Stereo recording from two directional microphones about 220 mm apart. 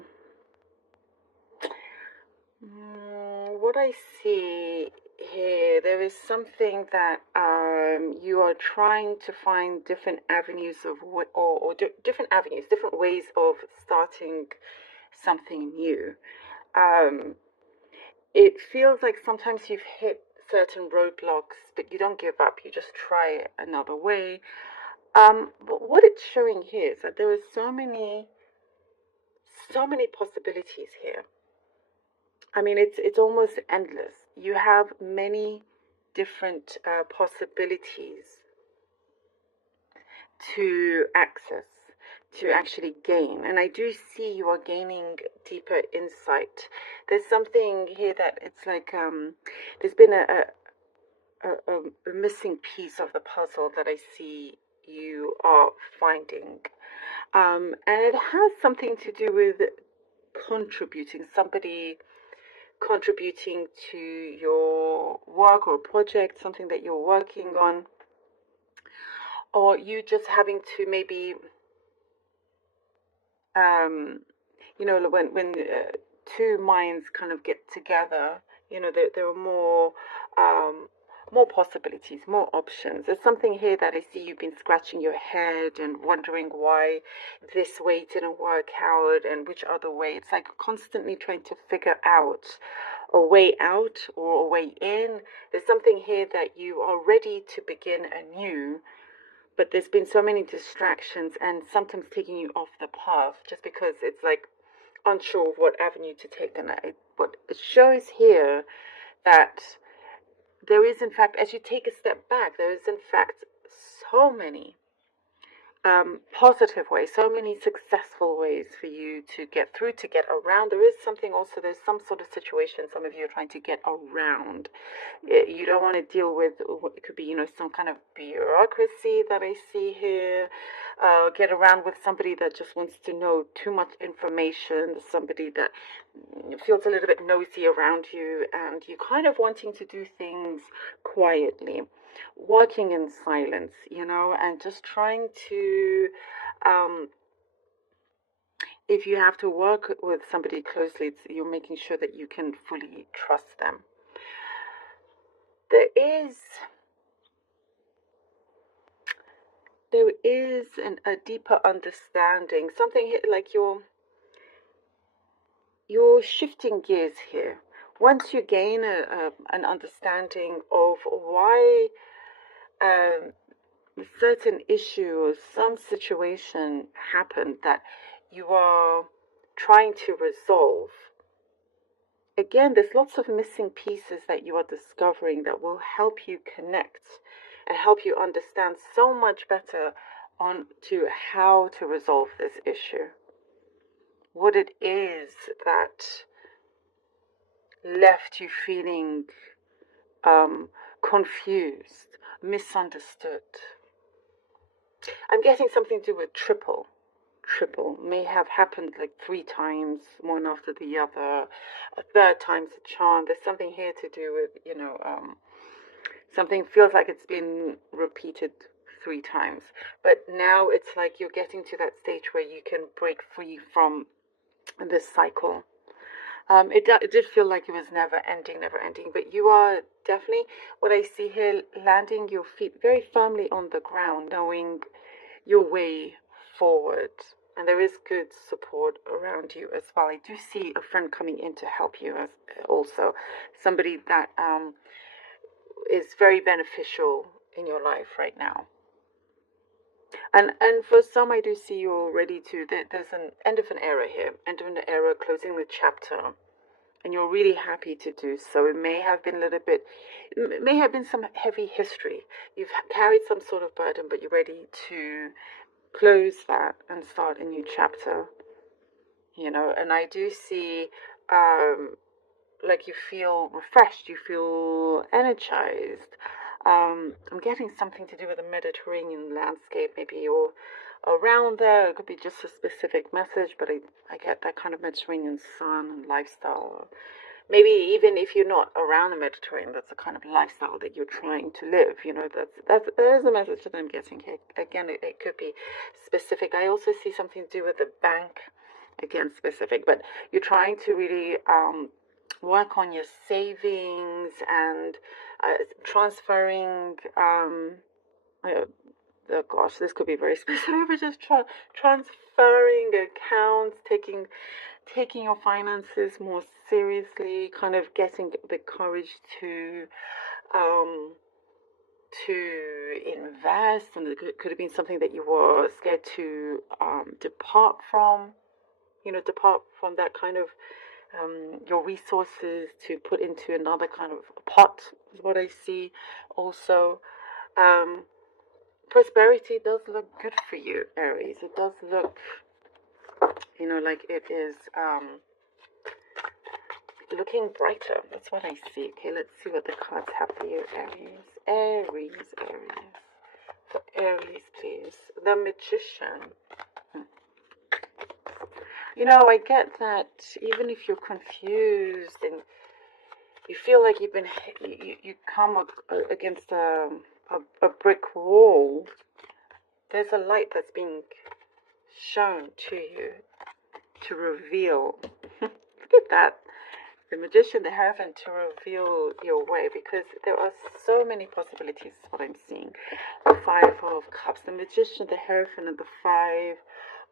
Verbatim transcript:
Mm, what I see here, there is something that um, you are trying to find different avenues of, or, or di different avenues, different ways of starting something new. Um, it feels like sometimes you've hit certain roadblocks, but you don't give up. You just try it another way. Um, but what it's showing here is that there are so many, so many possibilities here. I mean, it's it's almost endless. You have many different uh, possibilities to access, to actually gain. And I do see you are gaining deeper insight. There's something here that it's like um, there's been a, a, a, a missing piece of the puzzle that I see you are finding. Um, and it has something to do with contributing, somebody contributing to your work or project, something that you're working on, or you just having to maybe, um, you know, when when uh, two minds kind of get together, you know, there there are more um, more possibilities, more options. There's something here that I see you've been scratching your head and wondering why this way didn't work out and which other way. It's like constantly trying to figure out a way out or a way in. There's something here that you are ready to begin anew, but there's been so many distractions and sometimes taking you off the path just because it's like unsure of what avenue to take. And I, what it shows here that there is, in fact, as you take a step back, there is, in fact, so many um, positive ways, so many successful ways for you to get through, to get around. There is something also, there's some sort of situation some of you are trying to get around. You don't want to deal with what it could be, you know, some kind of bureaucracy that I see here. Uh, get around with somebody that just wants to know too much information, somebody that feels a little bit nosy around you, and you're kind of wanting to do things quietly, working in silence, you know, and just trying to, um, if you have to work with somebody closely, it's, you're making sure that you can fully trust them. There is... There is an, a deeper understanding, something like you're, you're shifting gears here. Once you gain a, a, an understanding of why um, a certain issue or some situation happened that you are trying to resolve, again, there's lots of missing pieces that you are discovering that will help you connect and help you understand so much better on to how to resolve this issue. What it is that left you feeling um, confused, misunderstood. I'm getting something to do with triple. Triple may have happened like three times, one after the other. A third time's a charm. There's something here to do with, you know, um, something feels like it's been repeated three times. But now it's like you're getting to that stage where you can break free from this cycle. Um, it, it did feel like it was never ending, never ending. But you are definitely, what I see here, landing your feet very firmly on the ground, knowing your way forward. And there is good support around you as well. I do see a friend coming in to help you as also. Somebody that um, is very beneficial in your life right now. And and for some, I do see you're ready to, there's an end of an era here, end of an era, closing the chapter, and you're really happy to do so. It may have been a little bit, it may have been some heavy history. You've carried some sort of burden, but you're ready to close that and start a new chapter, you know. And I do see, um, like you feel refreshed, you feel energized. Um, I'm getting something to do with the Mediterranean landscape. Maybe you're around there. It could be just a specific message, but I, I get that kind of Mediterranean sun and lifestyle. Maybe even if you're not around the Mediterranean, that's the kind of lifestyle that you're trying to live. You know, that's that's there's a message that I'm getting here. Again, it, it could be specific. I also see something to do with the bank. Again, specific, but you're trying to really um, work on your savings and uh, transferring. Um, uh, oh gosh, this could be very specific, but just tra- transferring accounts, taking taking your finances more seriously, kind of getting the courage to um, to invest, and it could have been something that you were scared to um, depart from. You know, depart from that kind of um, your resources to put into another kind of pot is what I see. Also, um, prosperity does look good for you, Aries. It does look, you know, like it is um, looking brighter. That's what I see. Okay, let's see what the cards have for you, Aries. Aries, Aries. For Aries, please. The Magician. You know, I get that even if you're confused and you feel like you've been, you, you come against a, a, a brick wall, there's a light that's being shown to you to reveal. Look at that. The Magician, the Hierophant, to reveal your way, because there are so many possibilities, is what I'm seeing. The Five of Cups, the Magician, the Hierophant, and the Five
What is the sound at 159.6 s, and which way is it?
Speech, 45° right (ahead or behind).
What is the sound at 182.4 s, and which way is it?
Speech, 45° right (ahead or behind).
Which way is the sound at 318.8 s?
45° right (ahead or behind).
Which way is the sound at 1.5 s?
45° right (ahead or behind).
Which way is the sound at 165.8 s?
40° right (ahead or behind).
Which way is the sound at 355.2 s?
45° right (ahead or behind).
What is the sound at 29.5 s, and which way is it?
Speech, 45° right (ahead or behind).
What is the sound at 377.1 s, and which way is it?
Speech, 45° right (ahead or behind).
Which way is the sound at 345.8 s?
20° right (ahead or behind).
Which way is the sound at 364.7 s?
40° right (ahead or behind).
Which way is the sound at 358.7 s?
45° right (ahead or behind).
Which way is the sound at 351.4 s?
40° right (ahead or behind).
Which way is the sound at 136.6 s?
45° right (ahead or behind).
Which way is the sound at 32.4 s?
45° right (ahead or behind).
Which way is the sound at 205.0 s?
45° right (ahead or behind).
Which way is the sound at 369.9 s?
40° right (ahead or behind).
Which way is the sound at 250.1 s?
45° right (ahead or behind).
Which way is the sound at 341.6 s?
40° right (ahead or behind).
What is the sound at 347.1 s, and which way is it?
Speech, 40° right (ahead or behind).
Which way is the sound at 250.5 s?
45° right (ahead or behind).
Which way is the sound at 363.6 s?
40° right (ahead or behind).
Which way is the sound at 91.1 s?
45° right (ahead or behind).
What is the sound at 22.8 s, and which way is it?
Speech, 45° right (ahead or behind).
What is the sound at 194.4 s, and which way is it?
Speech, 40° right (ahead or behind).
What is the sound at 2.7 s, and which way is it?
Speech, 40° right (ahead or behind).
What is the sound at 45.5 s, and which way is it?
Speech, 45° right (ahead or behind).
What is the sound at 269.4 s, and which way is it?
Speech, 45° right (ahead or behind).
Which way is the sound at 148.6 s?
45° right (ahead or behind).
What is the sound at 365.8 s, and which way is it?
Speech, 40° right (ahead or behind).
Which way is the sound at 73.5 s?
45° right (ahead or behind).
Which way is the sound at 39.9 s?
45° right (ahead or behind).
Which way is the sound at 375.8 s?
45° right (ahead or behind).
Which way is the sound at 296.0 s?
45° right (ahead or behind).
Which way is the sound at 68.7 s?
45° right (ahead or behind).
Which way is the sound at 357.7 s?
20° right (ahead or behind).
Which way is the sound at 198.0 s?
45° right (ahead or behind).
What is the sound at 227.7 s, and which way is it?
Speech, 45° right (ahead or behind).